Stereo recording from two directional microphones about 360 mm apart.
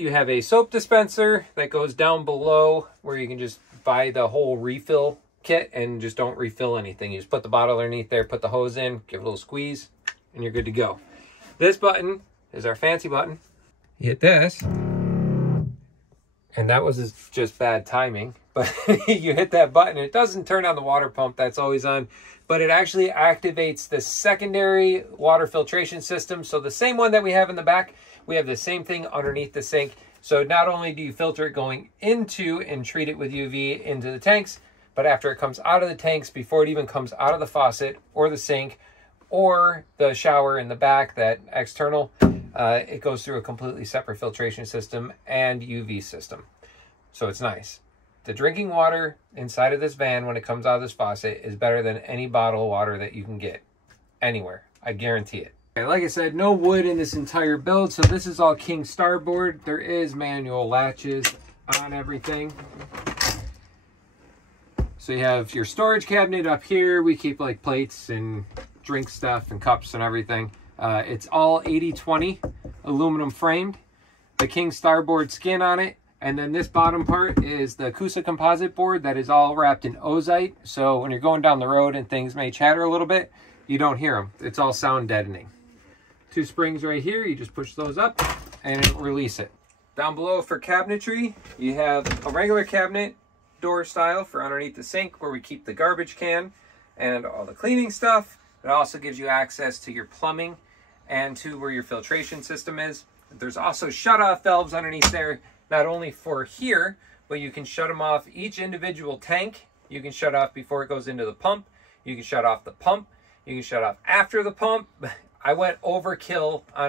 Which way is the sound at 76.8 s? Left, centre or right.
Centre.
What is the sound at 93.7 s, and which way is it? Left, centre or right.
Speech, centre.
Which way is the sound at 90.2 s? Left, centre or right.
Centre.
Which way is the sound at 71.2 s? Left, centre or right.
Centre.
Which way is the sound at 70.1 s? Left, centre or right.
Centre.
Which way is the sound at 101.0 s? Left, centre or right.
Centre.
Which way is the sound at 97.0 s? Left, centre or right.
Centre.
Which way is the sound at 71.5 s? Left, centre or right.
Centre.